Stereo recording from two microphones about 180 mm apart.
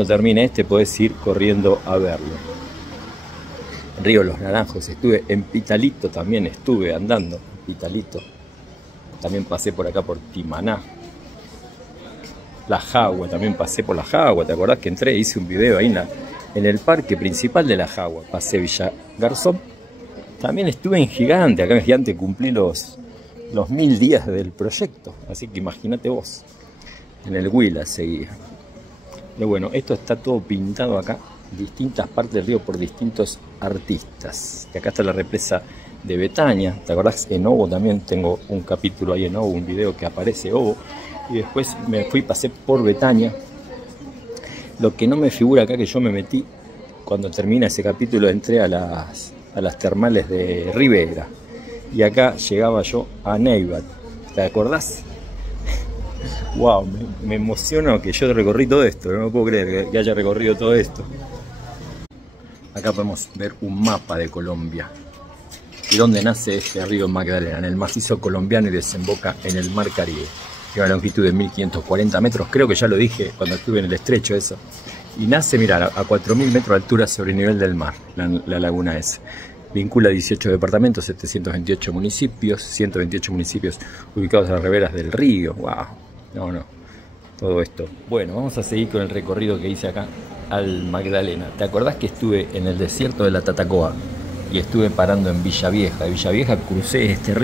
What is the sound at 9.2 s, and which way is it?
Speech, 10° right (ahead or behind).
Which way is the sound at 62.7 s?
15° right (ahead or behind).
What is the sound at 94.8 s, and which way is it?
Speech, centre (ahead or behind).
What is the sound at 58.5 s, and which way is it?
Speech, 10° right (ahead or behind).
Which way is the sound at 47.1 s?
30° right (ahead or behind).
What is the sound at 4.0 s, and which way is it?
Speech, 15° right (ahead or behind).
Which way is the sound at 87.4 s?
10° right (ahead or behind).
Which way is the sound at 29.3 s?
5° right (ahead or behind).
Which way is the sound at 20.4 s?
10° right (ahead or behind).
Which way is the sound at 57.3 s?
5° right (ahead or behind).